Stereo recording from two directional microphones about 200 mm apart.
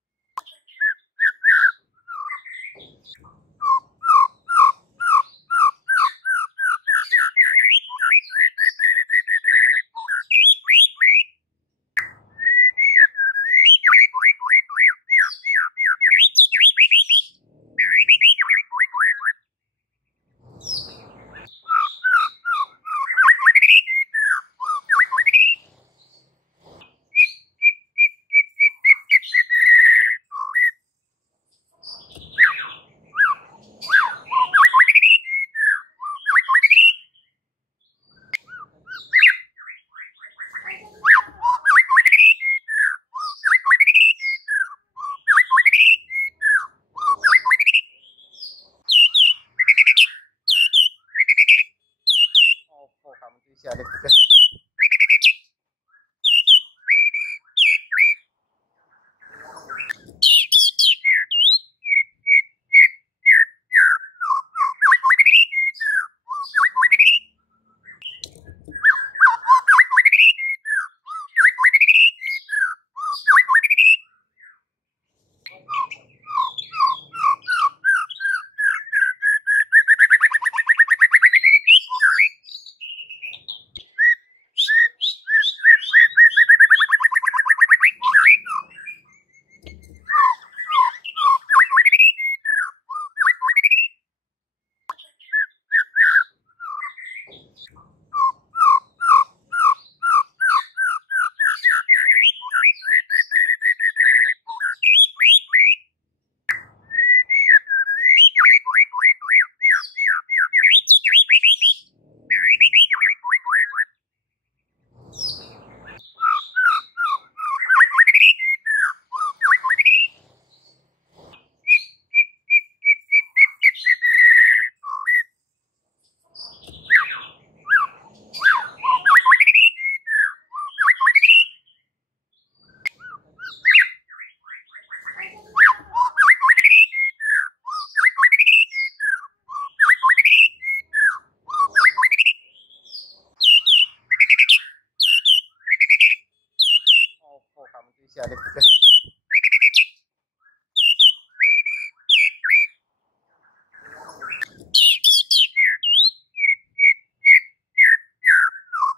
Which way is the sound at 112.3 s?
10° left (ahead or behind).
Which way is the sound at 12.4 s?
15° left (ahead or behind).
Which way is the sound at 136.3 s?
Centre (ahead or behind).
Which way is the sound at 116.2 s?
5° left (ahead or behind).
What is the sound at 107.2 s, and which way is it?
Whistling, 15° left (ahead or behind).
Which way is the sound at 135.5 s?
Centre (ahead or behind).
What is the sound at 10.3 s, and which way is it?
Bird, 10° left (ahead or behind).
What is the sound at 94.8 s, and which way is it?
Whistling, centre (ahead or behind).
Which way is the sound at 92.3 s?
5° left (ahead or behind).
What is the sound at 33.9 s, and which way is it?
Bird, centre (ahead or behind).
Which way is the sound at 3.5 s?
10° left (ahead or behind).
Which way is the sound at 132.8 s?
Centre (ahead or behind).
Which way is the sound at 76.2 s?
Centre (ahead or behind).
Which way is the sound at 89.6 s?
5° left (ahead or behind).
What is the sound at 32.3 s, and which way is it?
Bird, centre (ahead or behind).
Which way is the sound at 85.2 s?
Centre (ahead or behind).